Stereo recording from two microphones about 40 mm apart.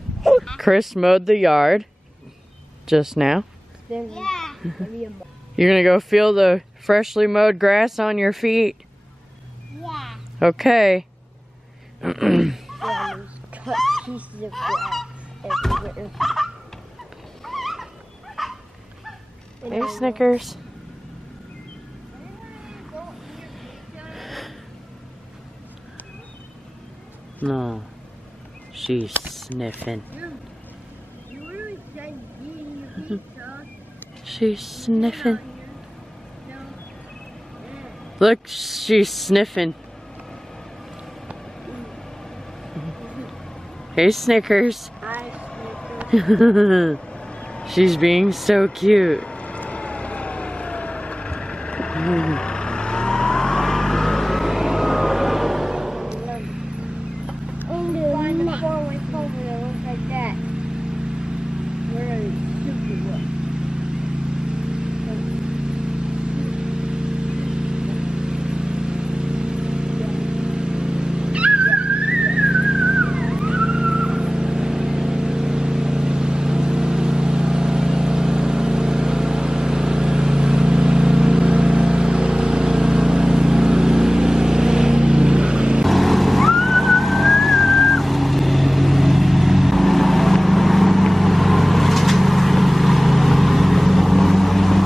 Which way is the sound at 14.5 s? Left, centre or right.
Centre.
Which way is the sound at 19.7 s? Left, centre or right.
Centre.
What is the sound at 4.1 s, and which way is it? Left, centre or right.
Children playing, centre.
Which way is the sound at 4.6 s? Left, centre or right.
Centre.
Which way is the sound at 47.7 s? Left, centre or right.
Centre.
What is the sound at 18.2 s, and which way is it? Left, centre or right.
Dog, centre.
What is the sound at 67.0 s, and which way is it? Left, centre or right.
Vehicle, right.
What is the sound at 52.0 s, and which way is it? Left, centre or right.
Speech, left.